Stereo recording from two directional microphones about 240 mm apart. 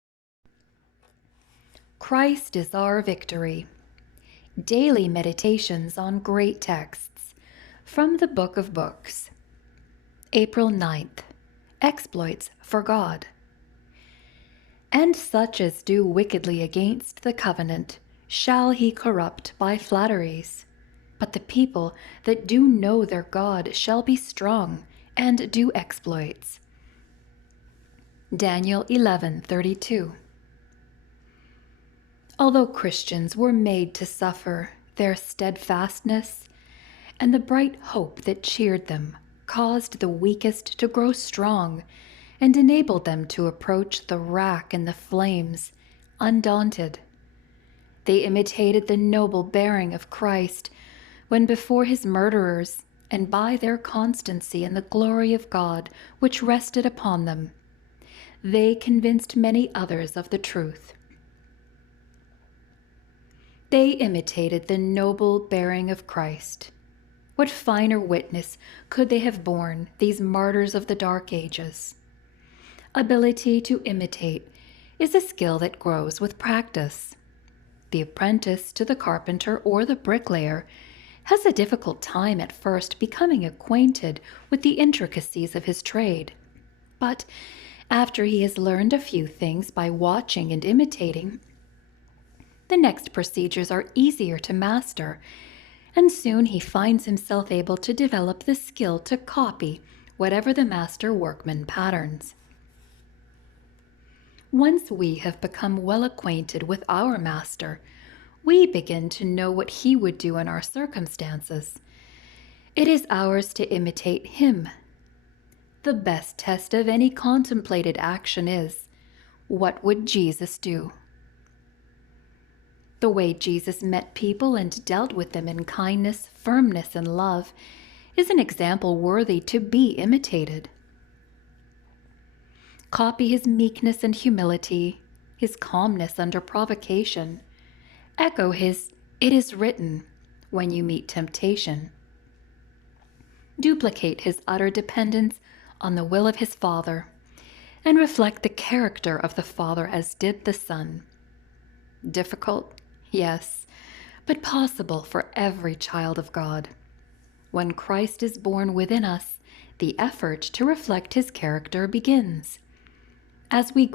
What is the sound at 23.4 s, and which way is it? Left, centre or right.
A woman's voice, left.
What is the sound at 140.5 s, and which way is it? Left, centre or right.
A woman's voice, left.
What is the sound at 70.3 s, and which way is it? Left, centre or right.
A woman's voice, left.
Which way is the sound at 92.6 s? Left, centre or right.
Left.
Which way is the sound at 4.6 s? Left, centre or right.
Left.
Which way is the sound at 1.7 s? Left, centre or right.
Left.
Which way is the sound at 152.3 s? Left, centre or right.
Left.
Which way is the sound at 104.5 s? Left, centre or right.
Left.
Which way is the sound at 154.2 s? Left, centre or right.
Left.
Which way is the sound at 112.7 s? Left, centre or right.
Left.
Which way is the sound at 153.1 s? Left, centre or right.
Left.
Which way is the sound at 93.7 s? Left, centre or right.
Left.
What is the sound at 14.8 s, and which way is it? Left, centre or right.
A woman's voice, left.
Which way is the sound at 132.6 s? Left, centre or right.
Left.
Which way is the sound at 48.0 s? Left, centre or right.
Left.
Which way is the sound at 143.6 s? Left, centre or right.
Left.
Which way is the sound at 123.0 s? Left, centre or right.
Left.